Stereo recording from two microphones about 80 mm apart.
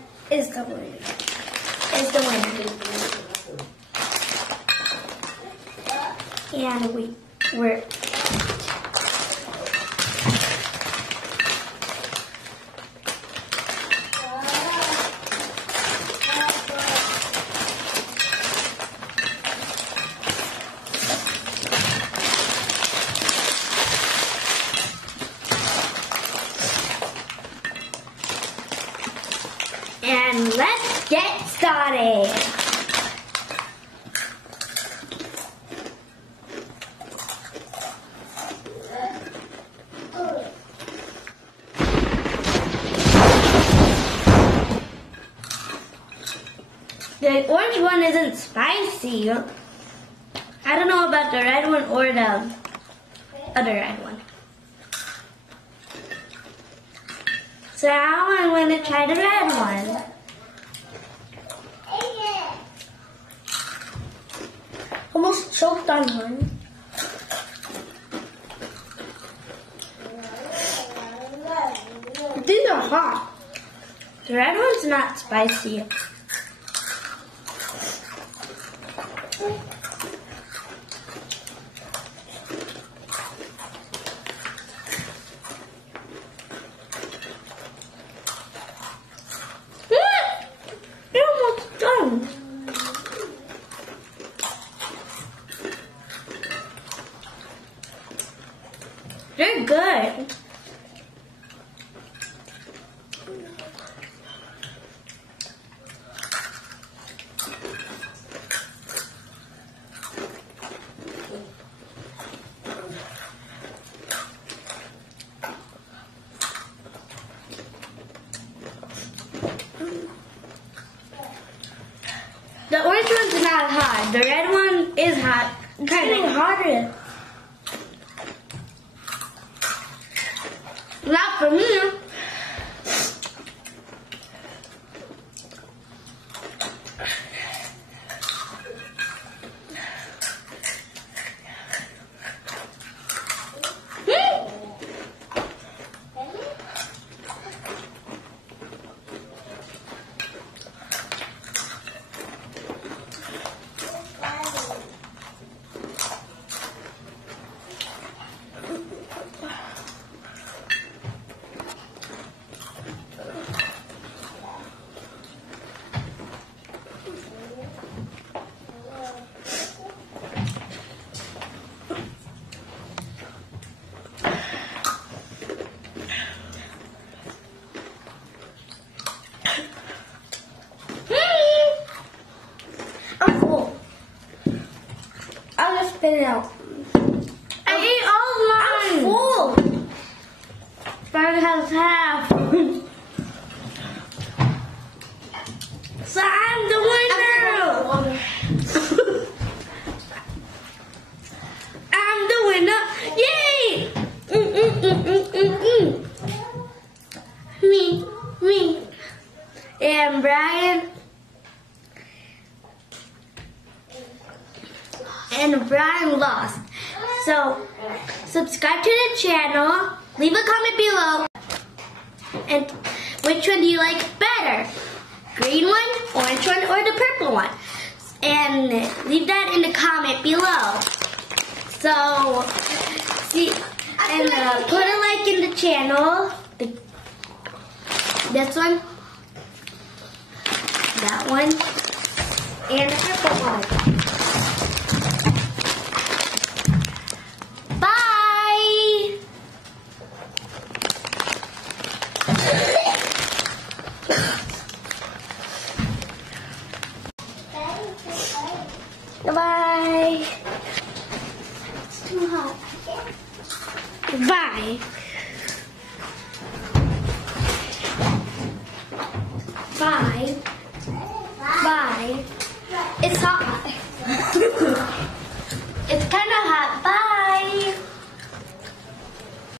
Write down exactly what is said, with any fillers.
is the winner. Is the winner. And we we're And let's get started. The orange one isn't spicy. I don't know about the red one or the other red one. So now I'm going to try the red one. Almost choked on one. These are hot. The red one's not spicy. They're good. The orange one's not hot. The red one is hot. It's getting hotter. Not for me. I'll just spit it out. I I'm, ate all of mine. I'm full. But it has half. So I'm the winner. I'm the winner. Yay! Mm, mm, mm, mm, mm, mm. Me, me. And Brian. And Brian lost. So, subscribe to the channel, leave a comment below, and which one do you like better? Green one, orange one, or the purple one? And leave that in the comment below. So, see, and uh, put a like in the channel. The, this one, that one, and the purple one. Bye. It's too hot. Bye. Bye. Bye. It's hot. It's kind of hot. Bye.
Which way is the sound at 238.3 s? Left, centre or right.
Centre.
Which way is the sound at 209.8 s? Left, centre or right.
Centre.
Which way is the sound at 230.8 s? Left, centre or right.
Right.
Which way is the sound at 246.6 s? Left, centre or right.
Centre.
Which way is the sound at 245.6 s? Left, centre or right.
Centre.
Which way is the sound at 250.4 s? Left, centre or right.
Centre.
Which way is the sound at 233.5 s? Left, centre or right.
Right.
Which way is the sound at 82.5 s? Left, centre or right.
Centre.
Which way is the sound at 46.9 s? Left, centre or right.
Centre.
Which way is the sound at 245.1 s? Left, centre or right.
Right.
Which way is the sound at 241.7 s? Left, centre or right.
Right.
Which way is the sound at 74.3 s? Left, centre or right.
Centre.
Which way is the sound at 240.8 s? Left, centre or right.
Centre.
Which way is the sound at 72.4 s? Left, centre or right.
Left.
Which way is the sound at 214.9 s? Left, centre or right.
Centre.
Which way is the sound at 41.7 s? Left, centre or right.
Centre.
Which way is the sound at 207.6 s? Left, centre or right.
Centre.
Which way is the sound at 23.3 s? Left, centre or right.
Centre.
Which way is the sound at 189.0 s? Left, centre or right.
Left.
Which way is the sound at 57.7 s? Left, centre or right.
Centre.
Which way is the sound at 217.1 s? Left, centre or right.
Centre.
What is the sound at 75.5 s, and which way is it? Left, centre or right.
Cutlery, left.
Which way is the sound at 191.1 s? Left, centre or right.
Centre.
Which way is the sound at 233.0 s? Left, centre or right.
Right.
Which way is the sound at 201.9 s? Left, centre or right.
Centre.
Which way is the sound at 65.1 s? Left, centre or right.
Left.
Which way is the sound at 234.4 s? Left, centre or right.
Centre.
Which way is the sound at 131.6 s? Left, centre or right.
Centre.